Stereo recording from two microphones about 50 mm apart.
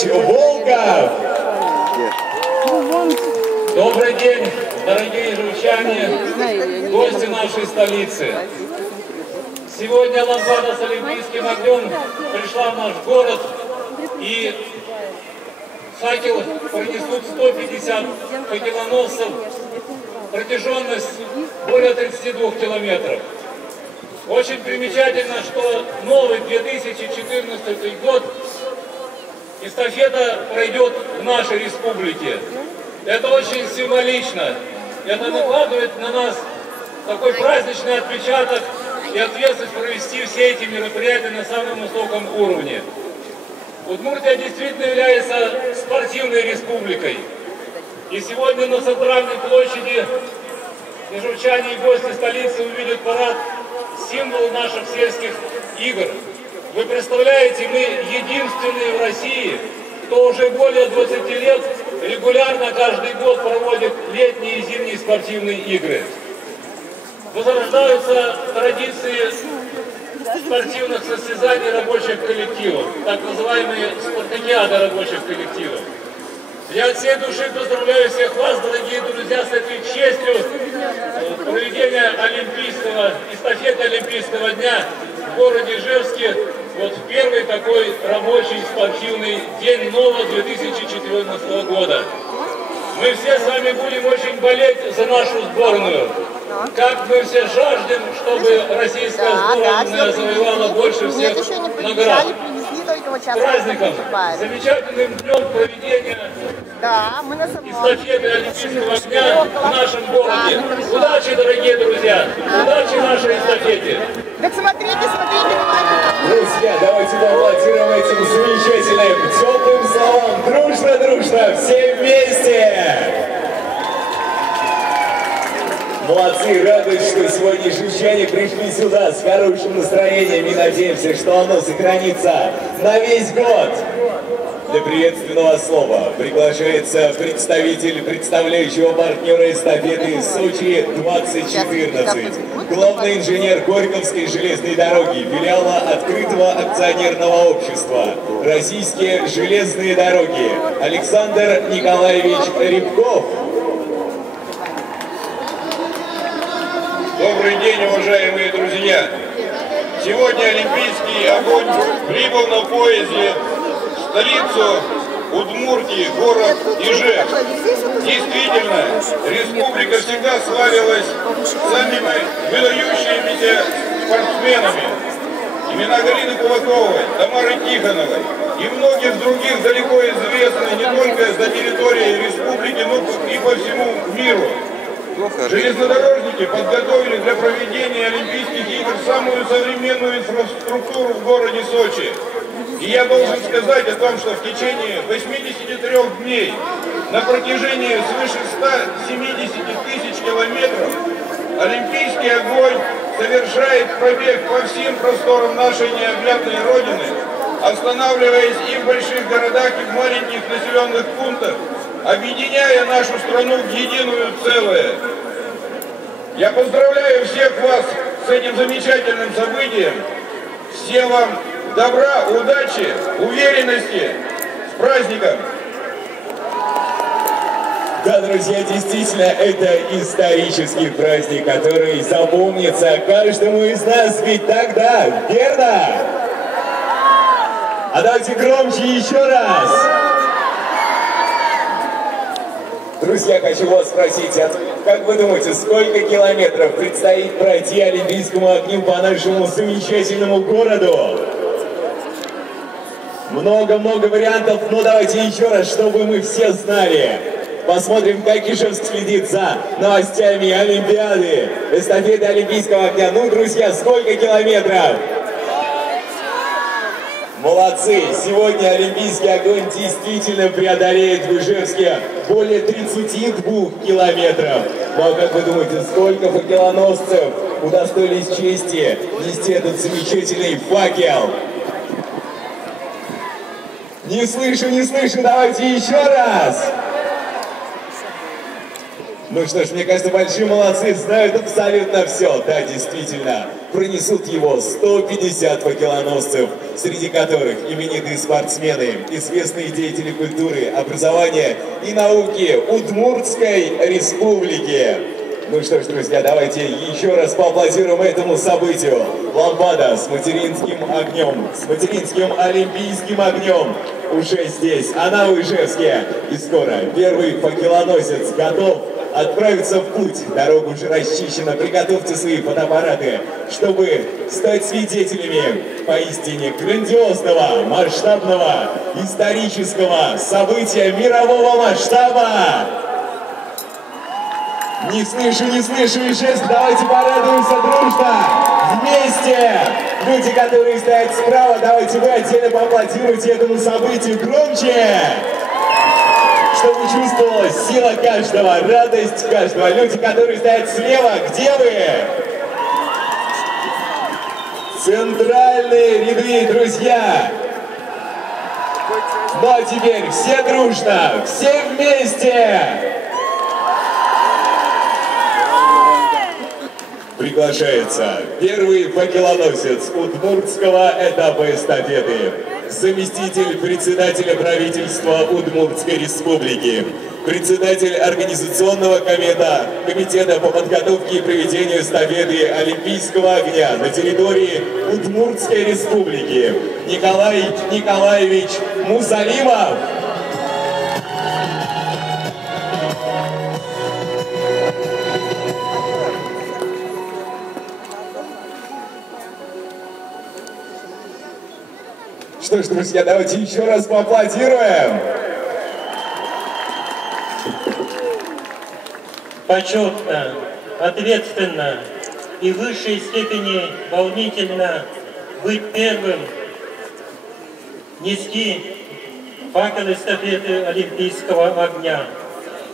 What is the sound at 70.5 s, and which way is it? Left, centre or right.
A man's voice, centre.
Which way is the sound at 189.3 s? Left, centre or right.
Centre.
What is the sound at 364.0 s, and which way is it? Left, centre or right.
Crowd, centre.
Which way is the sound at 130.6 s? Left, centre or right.
Right.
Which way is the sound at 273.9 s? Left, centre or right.
Centre.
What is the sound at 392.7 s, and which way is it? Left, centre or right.
Music, centre.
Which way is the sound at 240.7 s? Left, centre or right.
Left.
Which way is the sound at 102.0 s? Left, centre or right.
Left.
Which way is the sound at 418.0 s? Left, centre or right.
Centre.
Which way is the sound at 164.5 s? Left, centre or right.
Centre.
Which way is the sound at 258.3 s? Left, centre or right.
Centre.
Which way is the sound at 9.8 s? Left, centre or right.
Centre.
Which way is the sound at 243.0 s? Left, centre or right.
Left.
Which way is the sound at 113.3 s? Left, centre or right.
Right.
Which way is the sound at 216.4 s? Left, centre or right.
Centre.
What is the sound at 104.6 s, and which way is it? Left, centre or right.
A man's voice, centre.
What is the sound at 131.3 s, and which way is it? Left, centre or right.
A man's voice, centre.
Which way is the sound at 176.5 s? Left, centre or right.
Centre.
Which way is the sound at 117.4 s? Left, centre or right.
Right.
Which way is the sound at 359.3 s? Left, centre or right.
Centre.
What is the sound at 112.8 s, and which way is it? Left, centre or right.
A man's voice, right.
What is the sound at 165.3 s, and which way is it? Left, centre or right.
A man's voice, centre.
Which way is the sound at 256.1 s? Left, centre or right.
Centre.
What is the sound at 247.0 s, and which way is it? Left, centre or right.
Speech, left.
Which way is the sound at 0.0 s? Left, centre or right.
Centre.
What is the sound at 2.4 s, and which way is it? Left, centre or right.
Run, left.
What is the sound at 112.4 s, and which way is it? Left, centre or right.
Speech, right.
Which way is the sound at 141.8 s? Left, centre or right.
Centre.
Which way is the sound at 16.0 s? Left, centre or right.
Centre.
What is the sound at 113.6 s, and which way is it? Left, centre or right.
A man's voice, right.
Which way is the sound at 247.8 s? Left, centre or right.
Left.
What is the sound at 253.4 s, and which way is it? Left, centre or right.
A man's voice, centre.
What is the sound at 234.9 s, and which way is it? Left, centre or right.
A man's voice, right.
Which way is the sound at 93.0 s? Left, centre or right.
Centre.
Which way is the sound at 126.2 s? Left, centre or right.
Right.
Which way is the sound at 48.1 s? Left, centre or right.
Centre.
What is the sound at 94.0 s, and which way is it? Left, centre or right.
A man's voice, centre.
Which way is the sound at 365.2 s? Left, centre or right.
Centre.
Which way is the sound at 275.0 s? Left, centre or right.
Centre.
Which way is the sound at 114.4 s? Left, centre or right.
Right.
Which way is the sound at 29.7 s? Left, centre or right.
Centre.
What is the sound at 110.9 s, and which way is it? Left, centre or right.
A man's voice, right.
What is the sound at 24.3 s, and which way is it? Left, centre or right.
A man's voice, centre.